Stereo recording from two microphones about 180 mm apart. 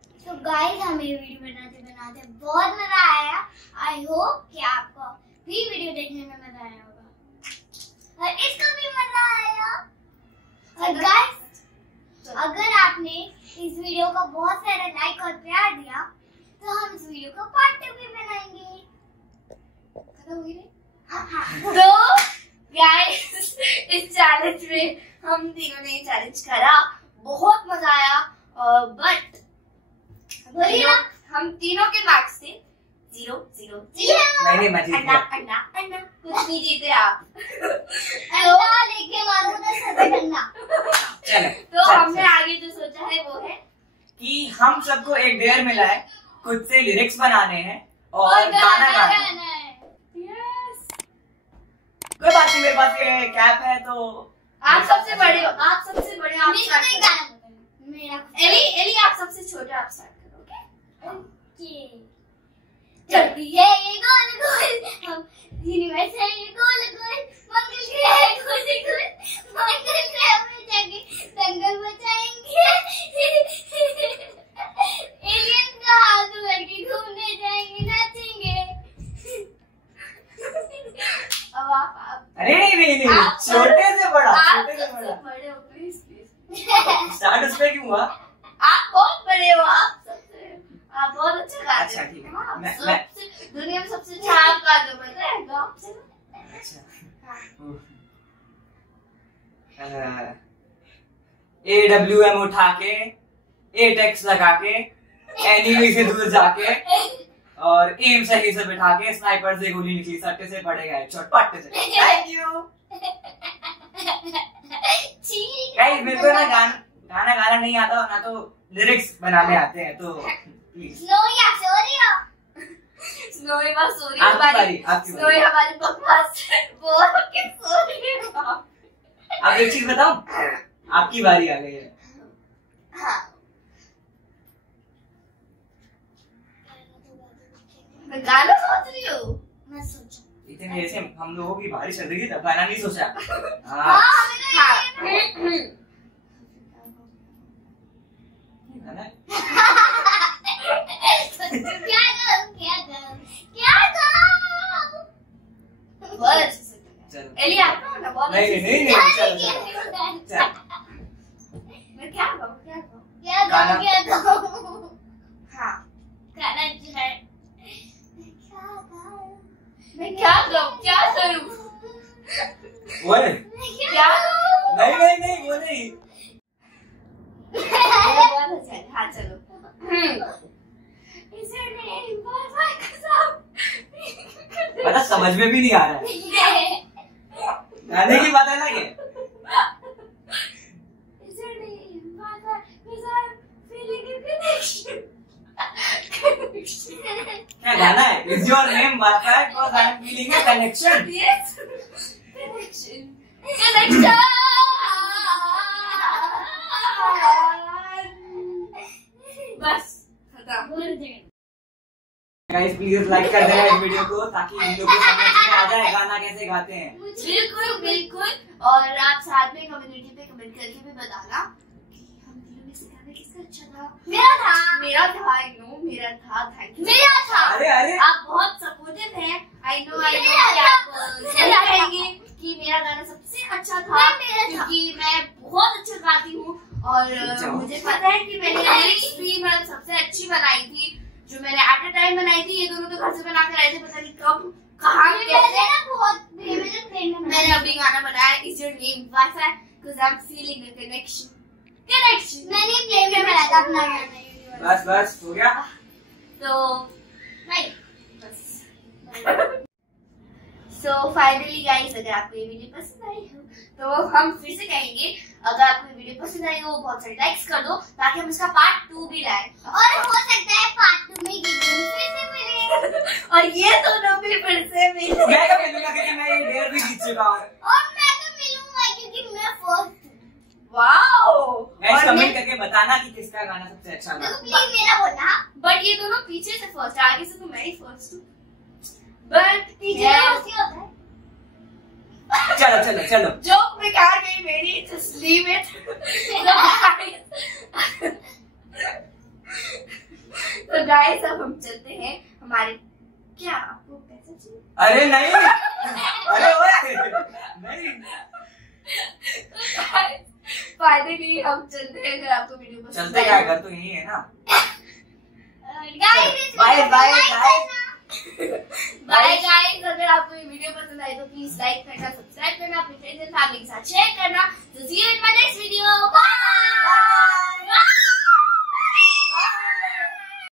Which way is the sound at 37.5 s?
Centre (ahead or behind).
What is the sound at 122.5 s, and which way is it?
Whimper, centre (ahead or behind).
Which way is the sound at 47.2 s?
10° right (ahead or behind).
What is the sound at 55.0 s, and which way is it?
A woman's voice, centre (ahead or behind).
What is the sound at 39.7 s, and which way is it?
Speech, centre (ahead or behind).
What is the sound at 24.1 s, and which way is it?
Speech, 5° right (ahead or behind).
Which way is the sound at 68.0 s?
Centre (ahead or behind).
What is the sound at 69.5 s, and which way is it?
A woman's voice, centre (ahead or behind).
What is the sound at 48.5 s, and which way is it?
A woman's voice, centre (ahead or behind).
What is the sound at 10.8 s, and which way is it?
A child's voice, centre (ahead or behind).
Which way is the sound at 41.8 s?
Centre (ahead or behind).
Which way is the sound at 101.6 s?
10° right (ahead or behind).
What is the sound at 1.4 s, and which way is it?
A child's voice, centre (ahead or behind).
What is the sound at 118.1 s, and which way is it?
A child's voice, 10° right (ahead or behind).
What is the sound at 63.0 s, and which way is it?
A woman's voice, centre (ahead or behind).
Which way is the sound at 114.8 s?
Centre (ahead or behind).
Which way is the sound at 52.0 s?
Centre (ahead or behind).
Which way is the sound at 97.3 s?
5° right (ahead or behind).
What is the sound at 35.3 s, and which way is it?
Speech, centre (ahead or behind).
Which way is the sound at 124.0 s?
Centre (ahead or behind).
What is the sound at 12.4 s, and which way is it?
A child's voice, centre (ahead or behind).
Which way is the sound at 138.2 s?
Centre (ahead or behind).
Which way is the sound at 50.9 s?
Centre (ahead or behind).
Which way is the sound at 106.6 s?
Centre (ahead or behind).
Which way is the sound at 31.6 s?
Centre (ahead or behind).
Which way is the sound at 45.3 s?
10° right (ahead or behind).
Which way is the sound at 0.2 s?
Centre (ahead or behind).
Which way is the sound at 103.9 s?
10° right (ahead or behind).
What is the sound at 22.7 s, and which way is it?
A child's voice, 5° right (ahead or behind).